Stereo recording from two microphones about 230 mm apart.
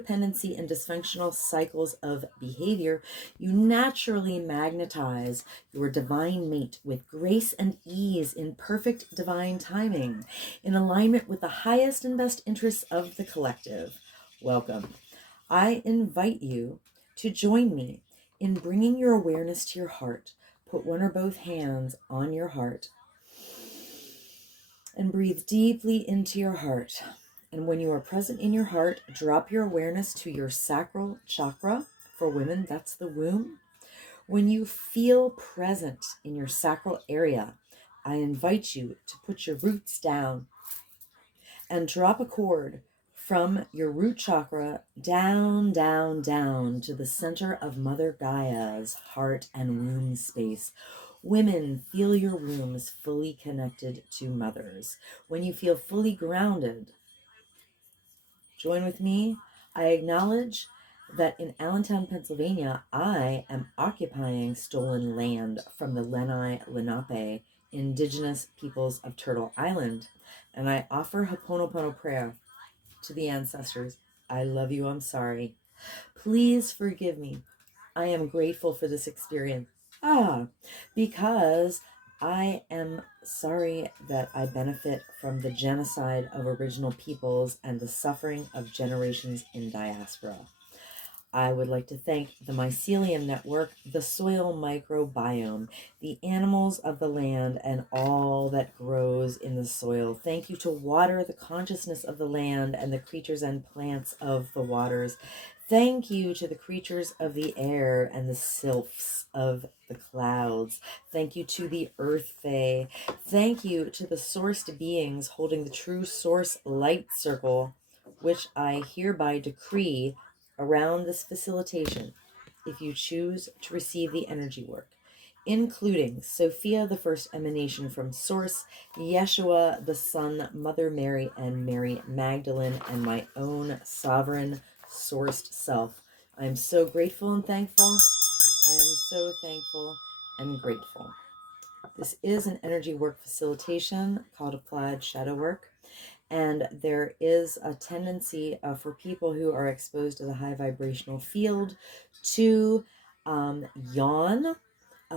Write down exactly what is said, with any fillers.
codependency and dysfunctional cycles of behavior, you naturally magnetize your divine mate with grace and ease in perfect divine timing, in alignment with the highest and best interests of the collective. Welcome. I invite you to join me in bringing your awareness to your heart. Put one or both hands on your heart and breathe deeply into your heart. And when you are present in your heart, drop your awareness to your sacral chakra. For women, that's the womb. When you feel present in your sacral area, I invite you to put your roots down and drop a cord from your root chakra down, down, down to the center of Mother Gaia's heart and womb space. Women, feel your wombs fully connected to mothers. When you feel fully grounded, join with me. I acknowledge that in Allentown, Pennsylvania, I am occupying stolen land from the Lenni Lenape, indigenous peoples of Turtle Island, and I offer Ho'oponopono prayer to the ancestors. I love you. I'm sorry. Please forgive me. I am grateful for this experience. Ah, because I am sorry that I benefit from the genocide of original peoples and the suffering of generations in diaspora. I would like to thank the Mycelium Network, the soil microbiome, the animals of the land, and all that grows in the soil. Thank you to water, the consciousness of the land, and the creatures and plants of the waters. Thank you to the creatures of the air and the sylphs of the clouds. Thank you to the Earth Fae. Thank you to the sourced beings holding the true source light circle, which I hereby decree around this facilitation, if you choose to receive the energy work, including Sophia, the first emanation from Source, Yeshua, the Son, Mother Mary, and Mary Magdalene, and my own sovereign sourced self. I am so grateful and thankful. I am so thankful and grateful. This is an energy work facilitation called Applied Shadow Work. And there is a tendency uh, for people who are exposed to the high vibrational field to um, yawn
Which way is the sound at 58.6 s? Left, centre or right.
Right.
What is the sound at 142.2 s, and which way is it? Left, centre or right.
Speech, right.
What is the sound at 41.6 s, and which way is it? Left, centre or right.
Speech, right.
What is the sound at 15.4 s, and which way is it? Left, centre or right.
Speech, right.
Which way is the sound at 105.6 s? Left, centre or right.
Right.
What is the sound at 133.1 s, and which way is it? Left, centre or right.
Speech, right.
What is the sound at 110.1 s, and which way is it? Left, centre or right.
Speech, right.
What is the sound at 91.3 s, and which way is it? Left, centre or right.
Speech, right.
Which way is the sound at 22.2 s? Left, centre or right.
Right.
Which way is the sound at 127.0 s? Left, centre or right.
Right.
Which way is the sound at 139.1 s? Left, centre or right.
Right.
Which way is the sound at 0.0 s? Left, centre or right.
Right.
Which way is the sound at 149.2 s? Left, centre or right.
Right.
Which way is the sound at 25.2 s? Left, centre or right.
Right.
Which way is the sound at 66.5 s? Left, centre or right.
Right.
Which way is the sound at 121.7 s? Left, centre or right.
Right.